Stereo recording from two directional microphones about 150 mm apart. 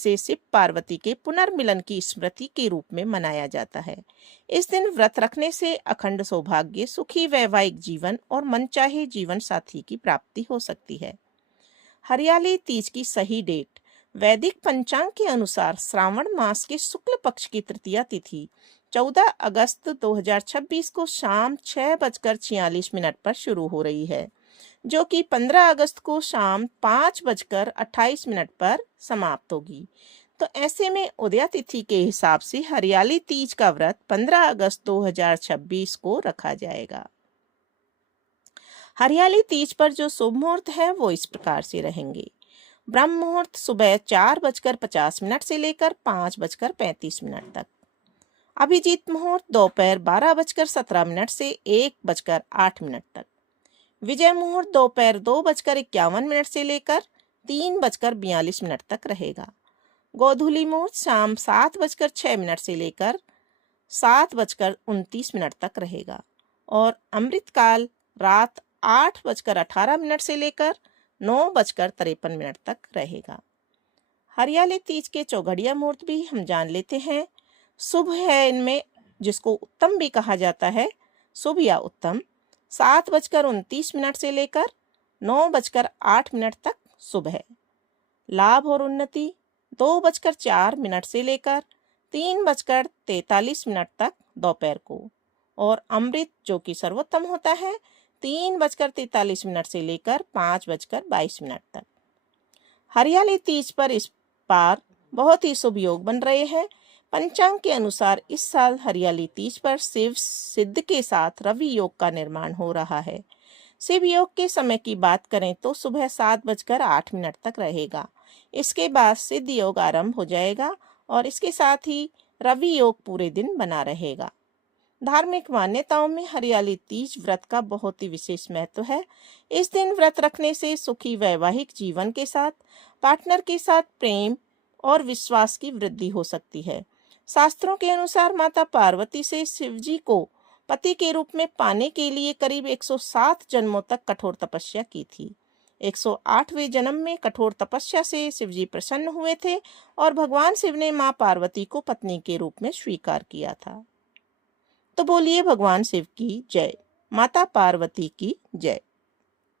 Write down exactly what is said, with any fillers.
से शिव पार्वती के पुनर्मिलन की स्मृति के रूप में मनाया जाता है। इस दिन व्रत रखने से अखंड सौभाग्य, सुखी वैवाहिक जीवन और मनचाहे जीवन साथी की प्राप्ति हो सकती है। हरियाली तीज की सही डेट। वैदिक पंचांग के अनुसार श्रावण मास के शुक्ल पक्ष की तृतीया तिथि चौदह अगस्त दो हजार छब्बीस को शाम छह बजकर छियालीस मिनट पर शुरू हो रही है, जो कि पंद्रह अगस्त को शाम पाँच बजकर अट्ठाईस मिनट पर समाप्त होगी। तो ऐसे में उदया तिथि के हिसाब से हरियाली तीज का व्रत पंद्रह अगस्त दो हजार छब्बीस को रखा जाएगा। हरियाली तीज पर जो शुभ मुहूर्त है वो इस प्रकार से रहेंगे। ब्रह्म मुहूर्त सुबह चार बजकर पचास मिनट से लेकर पाँच बजकर पैंतीस मिनट तक। अभिजीत मुहूर्त दोपहर बारह बजकर सत्रह मिनट से एक बजकर आठ मिनट तक। विजय मुहूर्त दोपहर दो बजकर इक्यावन मिनट से लेकर तीन बजकर बयालीस मिनट तक रहेगा। गोधूली मुहूर्त शाम सात बजकर छः मिनट से लेकर सात बजकर उनतीस मिनट तक रहेगा और अमृतकाल रात आठ बजकर अठारह मिनट से लेकर नौ बजकर तिरपन मिनट तक रहेगा। हरियाली तीज के चौघड़िया मुहूर्त भी हम जान लेते हैं। शुभ है इनमें, जिसको उत्तम भी कहा जाता है, शुभ या उत्तम सात बजकर उनतीस मिनट से लेकर नौ बजकर आठ मिनट तक शुभ है। लाभ और उन्नति दो बजकर चार मिनट से लेकर तीन बजकर तैतालीस मिनट तक दोपहर को, और अमृत जो कि सर्वोत्तम होता है तीन बजकर तैतालीस मिनट से लेकर पाँच बजकर बाईस मिनट तक। हरियाली तीज पर इस बार बहुत ही शुभ योग बन रहे हैं। पंचांग के अनुसार इस साल हरियाली तीज पर शिव सिद्ध के साथ रवि योग का निर्माण हो रहा है। शिव योग के समय की बात करें तो सुबह सात बजकर आठ मिनट तक रहेगा। इसके बाद सिद्ध योग आरंभ हो जाएगा और इसके साथ ही रवि योग पूरे दिन बना रहेगा। धार्मिक मान्यताओं में हरियाली तीज व्रत का बहुत ही विशेष महत्व है। इस दिन व्रत रखने से सुखी वैवाहिक जीवन के साथ पार्टनर के साथ प्रेम और विश्वास की वृद्धि हो सकती है। शास्त्रों के अनुसार माता पार्वती से शिवजी को पति के रूप में पाने के लिए करीब एक सौ सात जन्मों तक कठोर तपस्या की थी। एक सौ आठवें जन्म में कठोर तपस्या से शिवजी प्रसन्न हुए थे और भगवान शिव ने मां पार्वती को पत्नी के रूप में स्वीकार किया था। तो बोलिए भगवान शिव की जय, माता पार्वती की जय।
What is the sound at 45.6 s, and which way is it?
Speech, 40° right (ahead or behind).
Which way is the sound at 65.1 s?
40° right (ahead or behind).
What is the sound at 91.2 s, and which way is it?
A woman's voice, 40° right (ahead or behind).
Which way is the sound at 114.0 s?
35° right (ahead or behind).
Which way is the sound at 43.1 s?
30° right (ahead or behind).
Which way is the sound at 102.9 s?
40° right (ahead or behind).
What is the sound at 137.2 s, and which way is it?
Speech, 35° right (ahead or behind).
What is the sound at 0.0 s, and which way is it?
Speech, 50° right (ahead or behind).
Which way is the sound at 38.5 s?
45° right (ahead or behind).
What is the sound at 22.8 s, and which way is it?
Speech, 40° right (ahead or behind).